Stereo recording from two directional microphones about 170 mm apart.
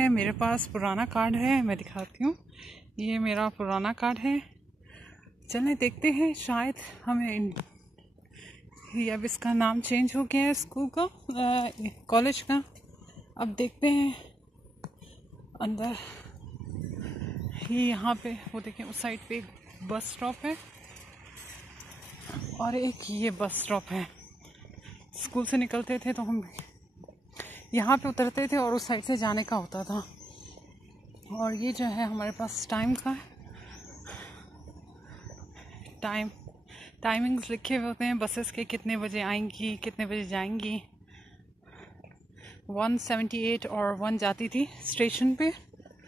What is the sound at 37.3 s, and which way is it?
Speech, centre (ahead or behind).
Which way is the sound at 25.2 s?
5° left (ahead or behind).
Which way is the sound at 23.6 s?
Centre (ahead or behind).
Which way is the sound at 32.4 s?
Centre (ahead or behind).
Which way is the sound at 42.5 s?
5° left (ahead or behind).